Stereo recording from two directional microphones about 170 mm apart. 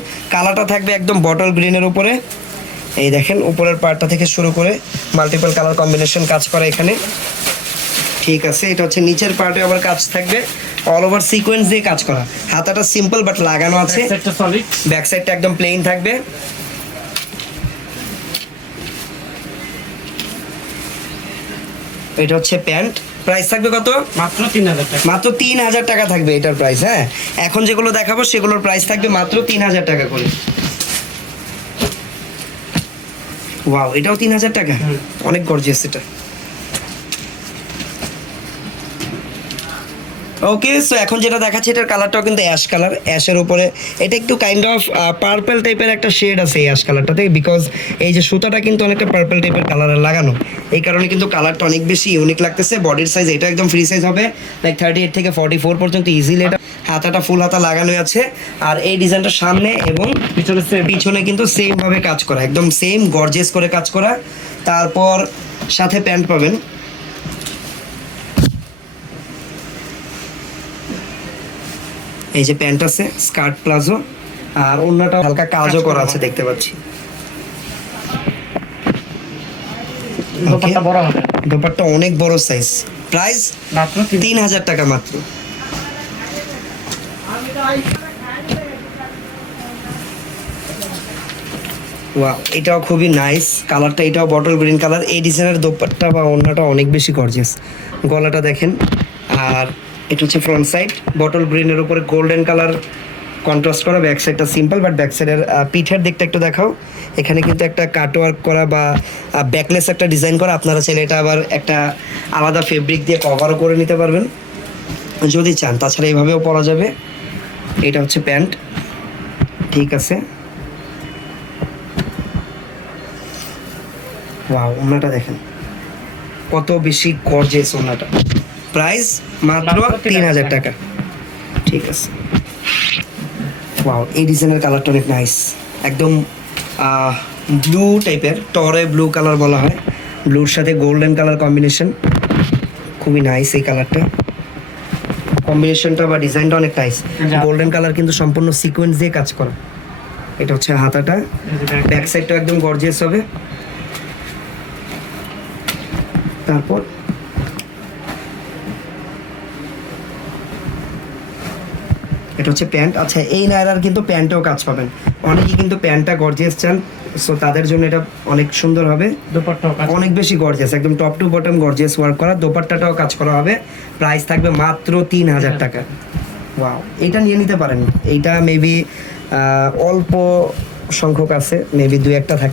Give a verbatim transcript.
কালারটা থাকবে একদম বটল গ্রিনের উপরে। এই দেখেন উপরের পার্টটা থেকে শুরু করে মাল্টিপল কালার কম্বিনেশন কাজ করা এখানে, ঠিক আছে। এটা হচ্ছে নিচের পার্টে আবার কাজ থাকবে, অল ওভার সিকোয়েন্স দিয়ে কাজ করা। হাতাটা সিম্পল বাট লাগানো আছে, ব্যাক সাইডটা একদম প্লেন থাকবে। এটা হচ্ছে প্যান্ট, প্রাইস থাকবে কত? মাত্র তিন হাজার টাকা। মাত্র তিন হাজার টাকা থাকবে এটার প্রাইস। হ্যাঁ, এখন যেগুলো দেখাবো সেগুলোর প্রাইস থাকবে মাত্র তিন হাজার টাকা করে। ওয়াও, এটাও তিন হাজার টাকা, অনেক গর্জিয়াস এটা। ওকে, সো এখন যেটা দেখাচ্ছে এটার কালারটাও কিন্তু অ্যাশ কালার, অ্যাশের উপরে এটা একটু কাইন্ড অফ পার্পল টাইপের একটা শেড আছে এই অ্যাশ কালারটাতে, বিকজ এই যে সুতাটা কিন্তু অনেকটা পার্পল টাইপের কালারে লাগানো, এই কারণে কিন্তু কালারটা অনেক বেশি ইউনিক লাগতেছে। বডির সাইজ এটা একদম ফ্রি সাইজ হবে, লাইক থার্টি এইট থেকে ফর্টি ফোর পর্যন্ত ইজিলি। এটা হাতাটা ফুল হাতা লাগানো আছে, আর এই ডিজাইনটা সামনে এবং পিছনে পিছনে কিন্তু সেম ভাবে কাজ করা, একদম সেম গর্জিয়াস করে কাজ করা। তারপর সাথে প্যান্ট পাবেন, এই যে প্যান্ট আছে, স্কার্ট প্লাজো, আর ওড়নাটা হালকা কাজও করা আছে দেখতে পাচ্ছি। দোপাট্টা বড় হবে, দোপাট্টা অনেক বড় সাইজ। প্রাইস মাত্র তিন হাজার টাকা মাত্র। ওয়াও, এটাও খুবই নাইস কালারটা, এটাও বটল গ্রিন কালার। এই ডিজাইনের দোপাট্টা বা ওড়নাটা অনেক বেশি গর্জিয়াস। গলাটা দেখেন, আর এটা হচ্ছে ফ্রন্ট সাইড, বটল গ্রিনের উপরে গোল্ডেন কালার কন্ট্রাস্ট করা। ব্যাক সাইডটা সিম্পল, বাট ব্যাক সাইডের পিঠের দিকটা একটু দেখাও। এখানে কিন্তু একটা কাটওয়ার্ক করা বা ব্যাকলেস একটা ডিজাইন করা, আপনারা চাইলে এটা আবার একটা আলাদা ফেব্রিক দিয়ে কভারও করে নিতে পারবেন যদি চান, তাছাড়া এইভাবেও পরা যাবে। এটা হচ্ছে প্যান্ট, ঠিক আছে। ওয়াও, ওড়নাটা দেখেন কত বেশি গর্জিয়াস ওড়নাটা। প্রাইস মাত্র তিন হাজার টাকা, ঠিক আছে। ওয়াও, এই ডিজাইনের কালারটা অনেক নাইস, একদম ব্লু টাইপের, টরে ব্লু কালার বলা হয়, ব্লুর সাথে গোল্ডেন কালার কম্বিনেশন, খুবই নাইস এই কালারটা। কম্বিনেশনটা বা ডিজাইনটা অনেক নাইস। গোল্ডেন কালার কিন্তু সম্পূর্ণ সিকোয়েন্স দিয়ে কাজ করা। এটা হচ্ছে হাতাটা, ব্যাক সাইডটা একদম গর্জিয়াস হবে। তারপর এটা হচ্ছে প্যান্ট। আচ্ছা, এই নায়রার কিন্তু প্যান্টেও কাজ পাবেন, অনেকেই কিন্তু প্যান্টটা গর্জিয়াস চান, সো তাদের জন্য এটা অনেক সুন্দর হবে। দোপাট্টাও অনেক বেশি গর্জিয়াস, একদম top to bottom gorgeous work করা, দোপাট্টাটাও কাজ করা হবে। প্রাইস থাকবে মাত্র তিন হাজার টাকা। ওয়াও, এটা নিয়ে নিতে পারেন, এইটা মেবি অল্প সংখ্যক আছে, মেবি দু একটা থাকে।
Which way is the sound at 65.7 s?
85° left.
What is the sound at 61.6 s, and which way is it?
Speech, 60° left (ahead or behind).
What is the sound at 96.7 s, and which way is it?
Speech, 85° left.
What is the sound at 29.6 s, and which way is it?
Speech, 80° left.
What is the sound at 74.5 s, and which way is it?
A man's voice, 70° left (ahead or behind).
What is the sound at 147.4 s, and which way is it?
Speech, 90° left.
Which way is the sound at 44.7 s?
90° left.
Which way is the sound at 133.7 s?
55° left (ahead or behind).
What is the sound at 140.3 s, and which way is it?
Speech, 90° left.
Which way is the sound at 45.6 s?
80° left.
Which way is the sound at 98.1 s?
60° left (ahead or behind).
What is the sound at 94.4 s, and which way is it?
Speech, 40° left (ahead or behind).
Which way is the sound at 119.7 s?
55° left (ahead or behind).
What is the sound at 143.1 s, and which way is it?
Speech, 60° left (ahead or behind).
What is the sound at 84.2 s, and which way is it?
A man's voice, 40° left (ahead or behind).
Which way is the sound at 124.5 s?
75° left (ahead or behind).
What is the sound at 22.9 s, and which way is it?
Speech, 35° left (ahead or behind).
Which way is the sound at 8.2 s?
40° left (ahead or behind).